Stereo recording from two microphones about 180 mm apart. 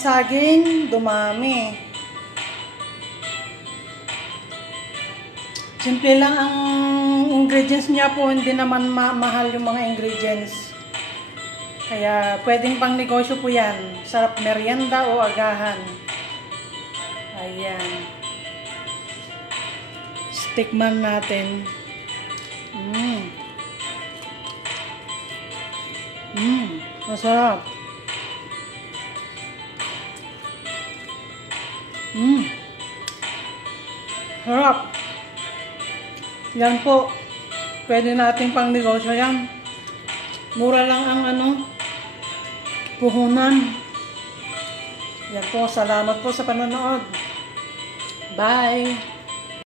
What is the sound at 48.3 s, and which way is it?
Music, 20° right (ahead or behind).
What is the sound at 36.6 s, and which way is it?
Music, 20° right (ahead or behind).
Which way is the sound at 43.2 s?
15° right (ahead or behind).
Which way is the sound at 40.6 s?
35° right (ahead or behind).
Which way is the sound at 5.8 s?
30° left (ahead or behind).